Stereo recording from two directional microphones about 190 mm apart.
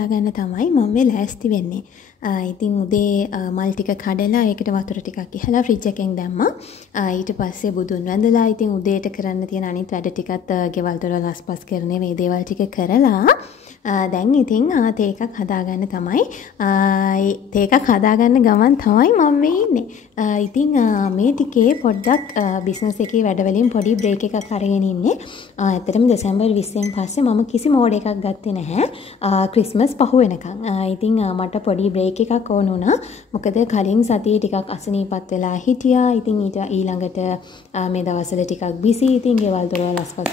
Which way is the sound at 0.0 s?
45° left (ahead or behind).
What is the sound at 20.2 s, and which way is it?
A woman's voice, 40° left (ahead or behind).